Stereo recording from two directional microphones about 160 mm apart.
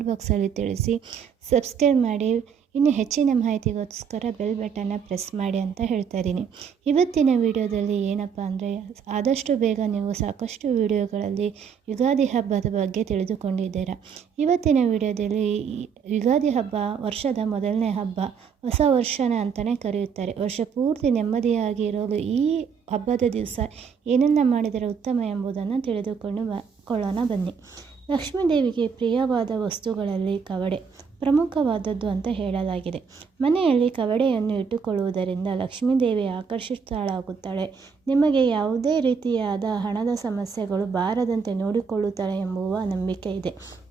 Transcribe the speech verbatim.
ಬಾಕ್ಸಲ್ಲಿ ತಿಳಿಸಿ. ಸಬ್ಸ್ಕ್ರೈಬ್ ಮಾಡಿ, ಇನ್ನು ಹೆಚ್ಚಿನ ಮಾಹಿತಿಗೋಸ್ಕರ ಬೆಲ್ ಬಟನ್ನ ಪ್ರೆಸ್ ಮಾಡಿ ಅಂತ ಹೇಳ್ತಾ ಇದ್ದೀನಿ. ಇವತ್ತಿನ ವಿಡಿಯೋದಲ್ಲಿ ಏನಪ್ಪ ಅಂದರೆ, ಆದಷ್ಟು ಬೇಗ ನೀವು ಸಾಕಷ್ಟು ವಿಡಿಯೋಗಳಲ್ಲಿ ಯುಗಾದಿ ಹಬ್ಬದ ಬಗ್ಗೆ ತಿಳಿದುಕೊಂಡಿದ್ದೀರಾ. ಇವತ್ತಿನ ವಿಡಿಯೋದಲ್ಲಿ ಯುಗಾದಿ ಹಬ್ಬ ವರ್ಷದ ಮೊದಲನೇ ಹಬ್ಬ, ಹೊಸ ವರ್ಷನ ಅಂತಲೇ ಕರೆಯುತ್ತಾರೆ. ವರ್ಷ ಪೂರ್ತಿ ನೆಮ್ಮದಿಯಾಗಿ ಇರಲು ಈ ಹಬ್ಬದ ದಿವಸ ಏನನ್ನ ಮಾಡಿದರೆ ಉತ್ತಮ ಎಂಬುದನ್ನು ತಿಳಿದುಕೊಂಡು ಕೊಳ್ಳೋಣ ಬನ್ನಿ. ಲಕ್ಷ್ಮೀದೇವಿಗೆ ಪ್ರಿಯವಾದ ವಸ್ತುಗಳಲ್ಲಿ ಕವಡೆ ಪ್ರಮುಖವಾದದ್ದು ಅಂತ ಹೇಳಲಾಗಿದೆ. ಮನೆಯಲ್ಲಿ ಕವಡೆಯನ್ನು ಇಟ್ಟುಕೊಳ್ಳುವುದರಿಂದ ಲಕ್ಷ್ಮೀದೇವಿ ಆಕರ್ಷಿತಳಾಗುತ್ತಾಳೆ, ನಿಮಗೆ ಯಾವುದೇ ರೀತಿಯಾದ ಹಣದ ಸಮಸ್ಯೆಗಳು ಬಾರದಂತೆ ನೋಡಿಕೊಳ್ಳುತ್ತಾಳೆ ಎಂಬುವ ನಂಬಿಕೆ ಇದೆ.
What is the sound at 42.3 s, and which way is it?
Speech, 10° left (ahead or behind).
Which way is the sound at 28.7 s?
30° right (ahead or behind).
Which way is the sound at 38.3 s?
30° right (ahead or behind).